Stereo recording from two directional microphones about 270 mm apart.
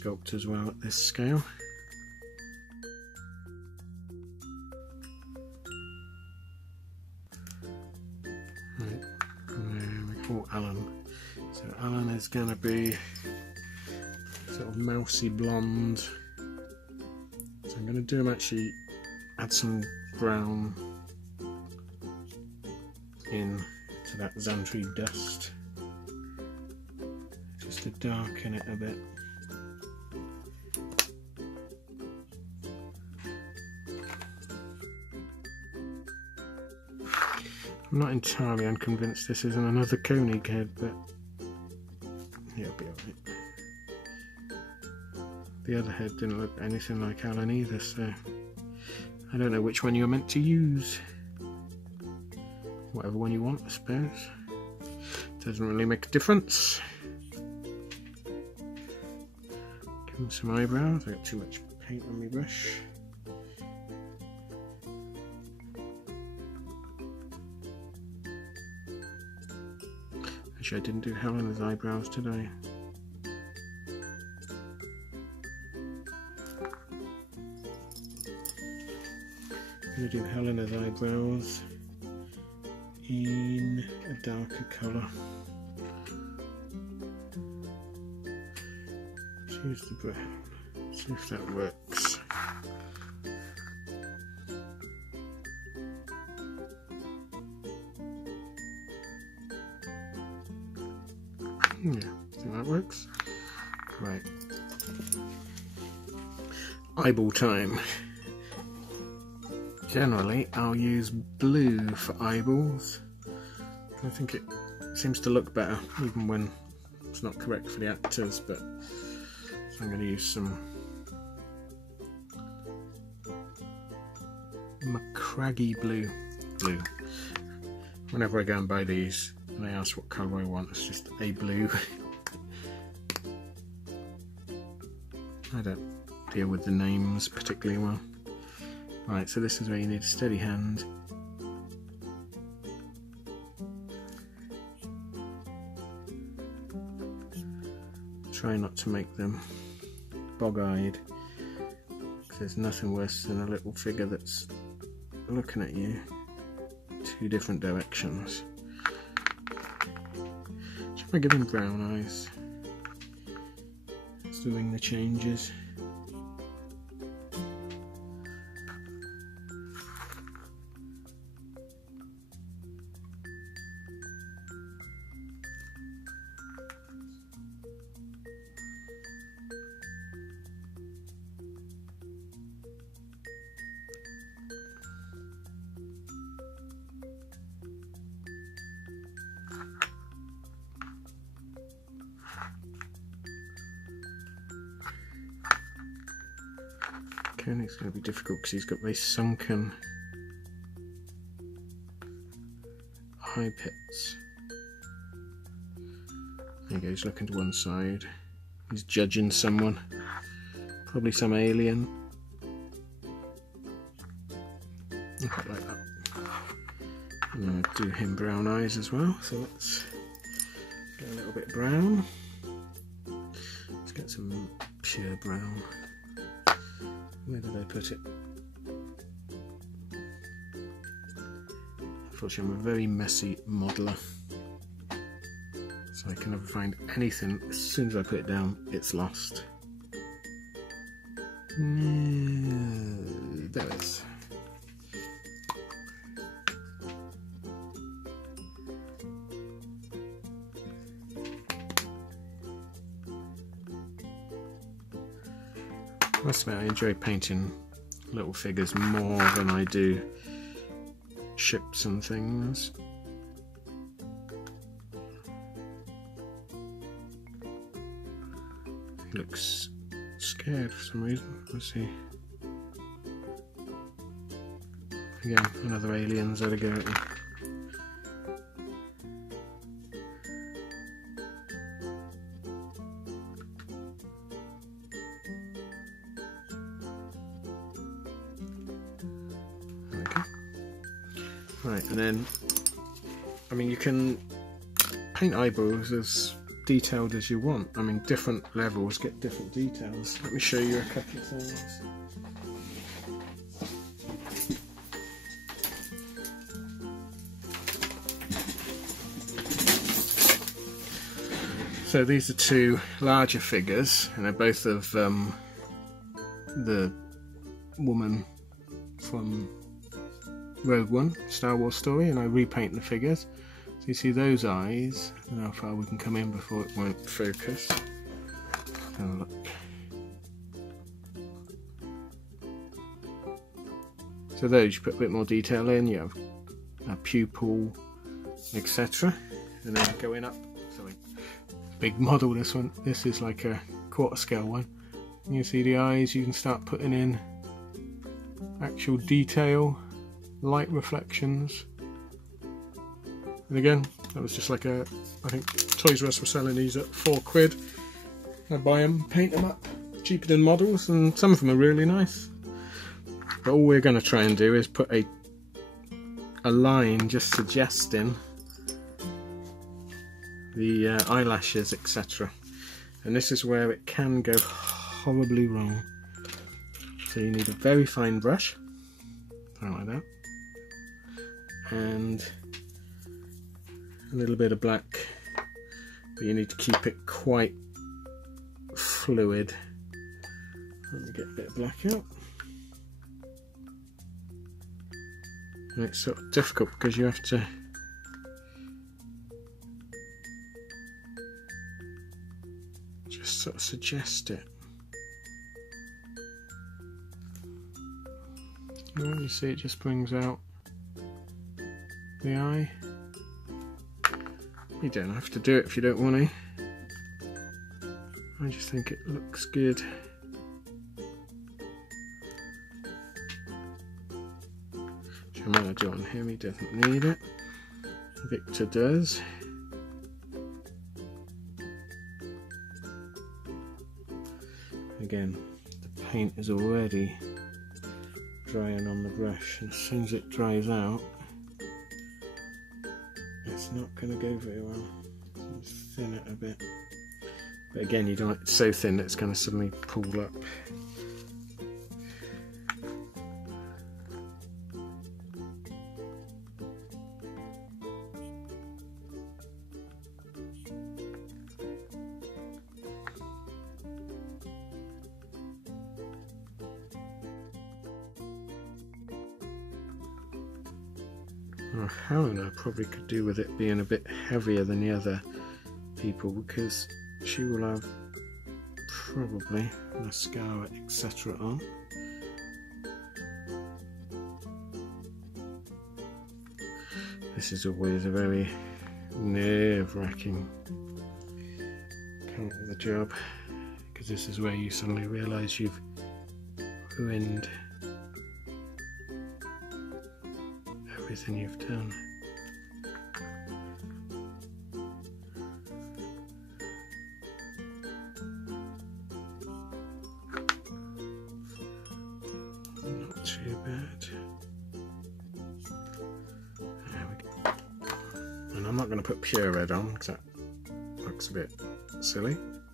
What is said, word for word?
sculpt as well at this scale. Right, and we call Alan. So Alan is going to be sort of mousy blonde. So I'm going to do him actually add some brown in to that Xantry dust, just to darken it a bit. I'm not entirely unconvinced this isn't another Koenig head, but yeah, it'll be alright. The other head didn't look anything like Alan either, so I don't know which one you're meant to use. Whatever one you want, I suppose. Doesn't really make a difference. Give him some eyebrows. I got too much paint on my brush. Actually, I didn't do Helen's eyebrows, did I? I'm going to do Helena's eyebrows in a darker colour. Let's use the brown, see if that works. Yeah, I think that works. Right. Eyeball time. Generally, I'll use blue for eyeballs. I think it seems to look better, even when it's not correct for the actors, but so I'm going to use some Macragge blue. Blue. Whenever I go and buy these, and I ask what colour I want, it's just a blue. I don't deal with the names particularly well. Right, so this is where you need a steady hand. Try not to make them bog-eyed, because there's nothing worse than a little figure that's looking at you two different directions. Should I give him brown eyes? It's doing the changes. Koenig's going to be difficult because he's got these sunken eye pits. There you go, he's looking to one side. He's judging someone. Probably some alien. I quite like that. I'm going to do him brown eyes as well, so let's get a little bit brown. Let's get some pure brown. Where did I put it? Unfortunately, I'm a very messy modeller, so I can never find anything. As soon as I put it down, it's lost. There it is. I must admit, I enjoy painting little figures more than I do ships and things. He looks scared for some reason. Let's see. Again, another alien's had a go at him. Right, and then, I mean, you can paint eyeballs as detailed as you want. I mean, different levels get different details. Let me show you a couple of things. So these are two larger figures, and they're both of um, the woman from Rogue One, Star Wars story, and I repaint the figures. So you see those eyes. I don't know how far we can come in before it won't focus. Have a look. So those, you put a bit more detail in, you have a pupil, et cetera. And then going up, sorry, big model this one. This is like a quarter scale one. And you see the eyes, you can start putting in actual detail, light reflections. And again, that was just like a, I think Toys R Us were selling these at four quid. I buy them, paint them up, cheaper than models, and some of them are really nice. But all we're going to try and do is put a a line just suggesting the uh, eyelashes, et cetera. And this is where it can go horribly wrong. So you need a very fine brush, something like that, and a little bit of black, but you need to keep it quite fluid. Let me get a bit of black out. And it's sort of difficult because you have to just sort of suggest it. Well, you see it just brings out the eye. You don't have to do it if you don't want to. I just think it looks good. Joanna John here, he doesn't need it. Victor does. Again, the paint is already drying on the brush, and as soon as it dries out, it's not going to go very well. So just thin it a bit. But again, you don't want it so thin that it's going to suddenly pull up. Oh, Helena probably could do with it being a bit heavier than the other people, because she will have probably mascara, et cetera on. This is always a very nerve-wracking part of the job, because this is where you suddenly realise you've ruined everything you've done. Not too bad. There we go. And I'm not going to put pure red on because that looks a bit silly.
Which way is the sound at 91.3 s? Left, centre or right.
Centre.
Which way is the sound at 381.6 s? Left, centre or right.
Centre.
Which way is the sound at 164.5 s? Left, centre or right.
Centre.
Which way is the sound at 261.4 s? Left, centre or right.
Centre.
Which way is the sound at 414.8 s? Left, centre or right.
Centre.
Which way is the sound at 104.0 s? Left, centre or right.
Centre.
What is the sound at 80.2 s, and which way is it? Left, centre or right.
Speech, right.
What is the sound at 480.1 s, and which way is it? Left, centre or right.
Speech, centre.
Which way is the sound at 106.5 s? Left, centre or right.
Centre.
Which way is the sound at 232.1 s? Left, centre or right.
Centre.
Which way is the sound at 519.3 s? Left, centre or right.
Centre.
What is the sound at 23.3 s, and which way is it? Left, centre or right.
Speech, centre.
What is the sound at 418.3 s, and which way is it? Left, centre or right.
Speech, centre.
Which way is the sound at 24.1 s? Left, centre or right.
Centre.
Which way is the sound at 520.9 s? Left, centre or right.
Centre.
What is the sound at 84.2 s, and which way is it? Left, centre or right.
Speech, right.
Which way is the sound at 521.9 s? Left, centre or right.
Centre.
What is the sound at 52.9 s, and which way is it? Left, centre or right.
Speech, centre.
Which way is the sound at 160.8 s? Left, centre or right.
Centre.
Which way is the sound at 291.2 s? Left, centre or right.
Centre.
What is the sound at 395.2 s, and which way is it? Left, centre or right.
Music, centre.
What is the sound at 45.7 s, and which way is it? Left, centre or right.
Speech, centre.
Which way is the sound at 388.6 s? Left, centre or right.
Centre.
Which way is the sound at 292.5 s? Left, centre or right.
Right.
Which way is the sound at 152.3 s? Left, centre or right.
Centre.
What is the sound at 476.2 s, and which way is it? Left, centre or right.
Speech, centre.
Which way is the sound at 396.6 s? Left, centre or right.
Centre.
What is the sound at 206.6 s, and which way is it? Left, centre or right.
Speech, centre.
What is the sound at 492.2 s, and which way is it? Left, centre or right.
Speech, centre.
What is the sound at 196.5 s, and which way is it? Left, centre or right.
Speech, centre.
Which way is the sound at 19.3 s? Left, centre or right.
Centre.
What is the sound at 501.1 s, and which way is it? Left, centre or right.
Speech, centre.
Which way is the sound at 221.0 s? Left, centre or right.
Centre.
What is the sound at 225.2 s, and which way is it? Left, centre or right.
Speech, centre.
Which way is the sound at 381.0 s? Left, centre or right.
Centre.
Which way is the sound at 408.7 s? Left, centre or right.
Centre.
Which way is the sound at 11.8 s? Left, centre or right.
Centre.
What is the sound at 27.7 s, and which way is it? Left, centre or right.
Speech, right.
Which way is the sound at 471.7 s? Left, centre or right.
Centre.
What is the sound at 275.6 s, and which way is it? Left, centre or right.
Speech, centre.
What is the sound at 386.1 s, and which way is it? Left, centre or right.
Speech, centre.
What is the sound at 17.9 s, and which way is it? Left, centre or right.
Speech, left.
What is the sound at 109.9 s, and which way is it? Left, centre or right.
Speech, centre.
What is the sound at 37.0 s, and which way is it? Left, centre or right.
Music, centre.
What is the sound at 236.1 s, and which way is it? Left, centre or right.
Speech, centre.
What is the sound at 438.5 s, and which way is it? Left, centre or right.
Speech, right.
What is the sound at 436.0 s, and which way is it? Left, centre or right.
Speech, right.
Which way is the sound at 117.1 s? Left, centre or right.
Centre.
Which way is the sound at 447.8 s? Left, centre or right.
Right.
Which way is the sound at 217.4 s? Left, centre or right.
Centre.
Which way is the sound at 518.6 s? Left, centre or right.
Centre.